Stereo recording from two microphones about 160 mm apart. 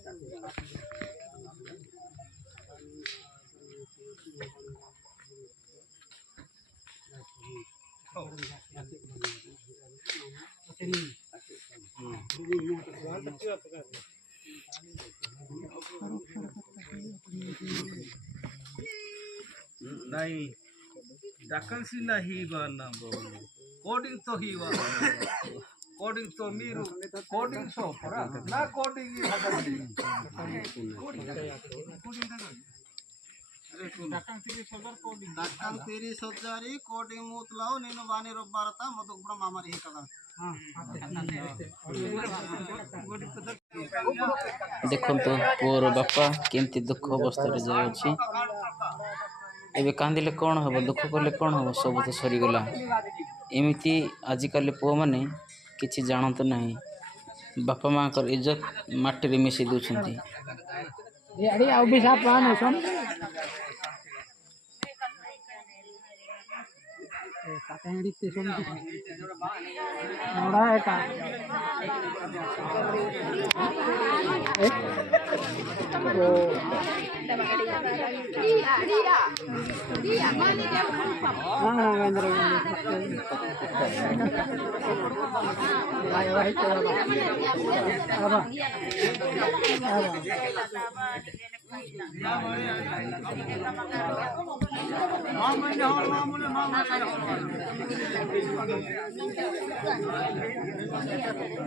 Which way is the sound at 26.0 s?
20° left (ahead or behind).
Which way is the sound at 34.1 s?
25° right (ahead or behind).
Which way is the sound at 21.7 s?
Centre (ahead or behind).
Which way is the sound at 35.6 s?
5° left (ahead or behind).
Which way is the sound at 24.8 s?
25° right (ahead or behind).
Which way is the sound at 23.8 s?
25° left (ahead or behind).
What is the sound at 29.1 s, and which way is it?
Speech, 40° right (ahead or behind).